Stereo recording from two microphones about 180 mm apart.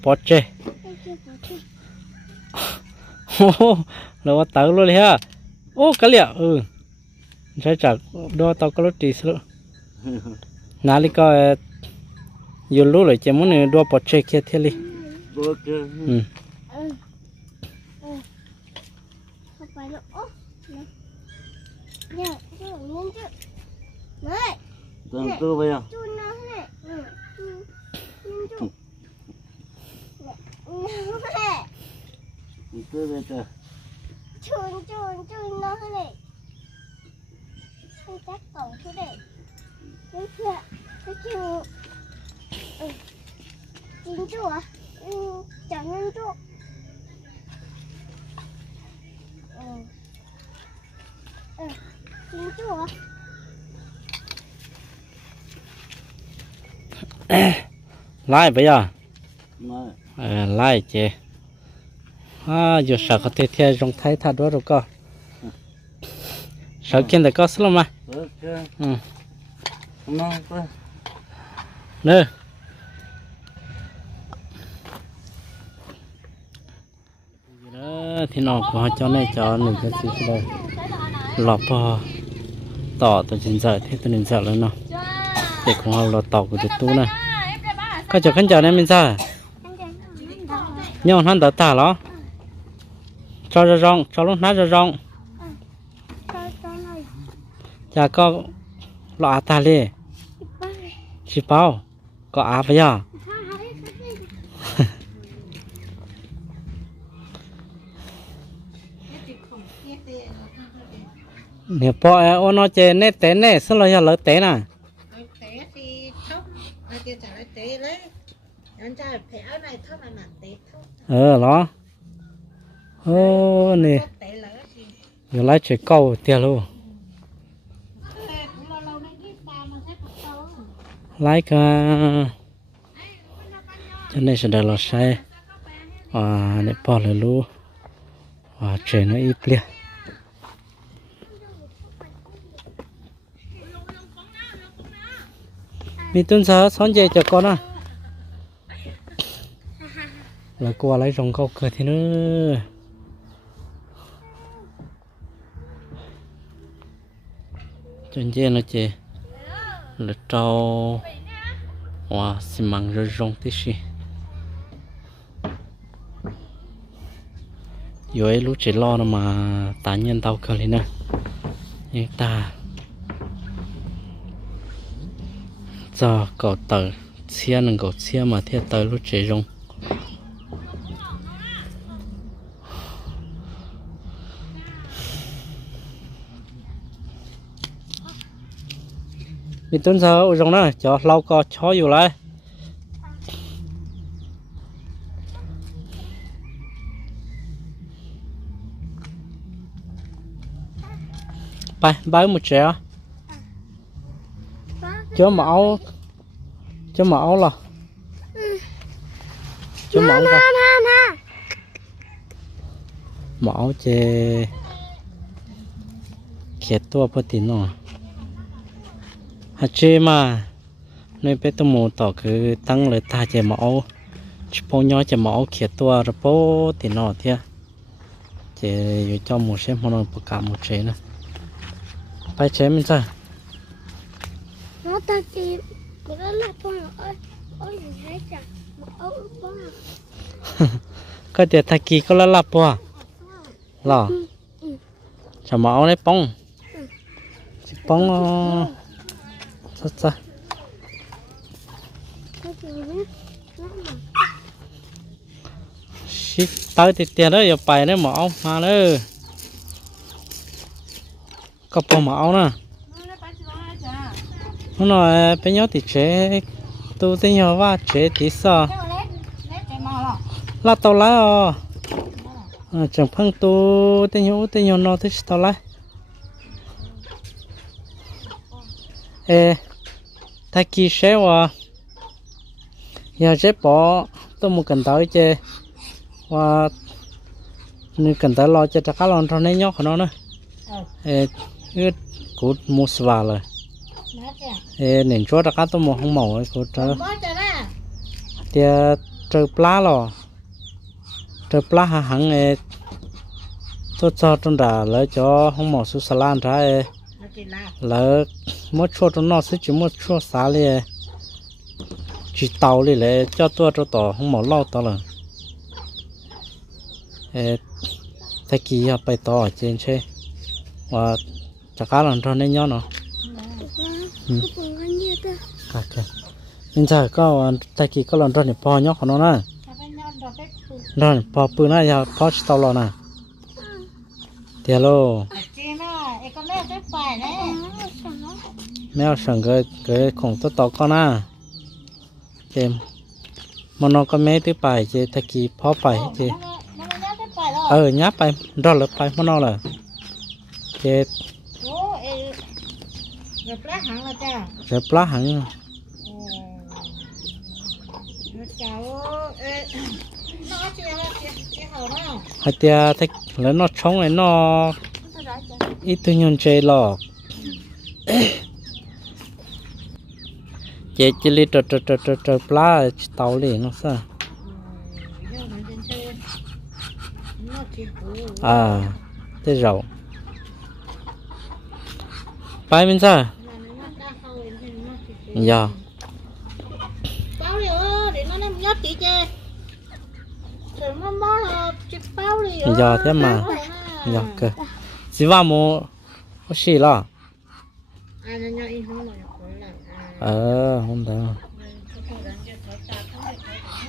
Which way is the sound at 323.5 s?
45° left (ahead or behind).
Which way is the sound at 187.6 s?
30° left (ahead or behind).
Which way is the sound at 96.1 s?
5° left (ahead or behind).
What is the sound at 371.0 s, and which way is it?
Speech, 5° left (ahead or behind).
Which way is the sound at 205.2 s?
20° left (ahead or behind).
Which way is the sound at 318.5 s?
15° left (ahead or behind).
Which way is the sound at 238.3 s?
40° right (ahead or behind).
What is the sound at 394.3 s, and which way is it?
Speech, 15° left (ahead or behind).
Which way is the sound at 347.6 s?
15° left (ahead or behind).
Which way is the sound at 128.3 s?
55° left (ahead or behind).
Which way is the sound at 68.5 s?
Centre (ahead or behind).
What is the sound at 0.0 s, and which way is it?
Speech, 5° left (ahead or behind).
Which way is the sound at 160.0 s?
5° right (ahead or behind).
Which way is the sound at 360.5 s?
30° right (ahead or behind).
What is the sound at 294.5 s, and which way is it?
Speech, 15° left (ahead or behind).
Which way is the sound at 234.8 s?
45° right (ahead or behind).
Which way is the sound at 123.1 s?
15° left (ahead or behind).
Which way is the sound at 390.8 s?
25° right (ahead or behind).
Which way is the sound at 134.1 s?
5° left (ahead or behind).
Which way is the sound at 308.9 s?
15° left (ahead or behind).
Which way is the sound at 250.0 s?
15° left (ahead or behind).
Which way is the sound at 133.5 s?
50° left (ahead or behind).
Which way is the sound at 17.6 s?
10° left (ahead or behind).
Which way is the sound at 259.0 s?
55° left (ahead or behind).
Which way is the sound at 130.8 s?
5° left (ahead or behind).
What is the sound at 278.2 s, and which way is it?
Chicken, 45° left (ahead or behind).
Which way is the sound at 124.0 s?
55° left (ahead or behind).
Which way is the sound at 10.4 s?
5° left (ahead or behind).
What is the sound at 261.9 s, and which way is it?
Speech, 5° left (ahead or behind).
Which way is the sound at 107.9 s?
15° left (ahead or behind).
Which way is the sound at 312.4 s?
15° left (ahead or behind).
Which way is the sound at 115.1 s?
65° left (ahead or behind).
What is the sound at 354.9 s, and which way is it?
Speech, 15° left (ahead or behind).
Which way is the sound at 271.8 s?
45° left (ahead or behind).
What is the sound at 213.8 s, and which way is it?
Speech, 20° left (ahead or behind).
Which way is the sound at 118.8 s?
70° left (ahead or behind).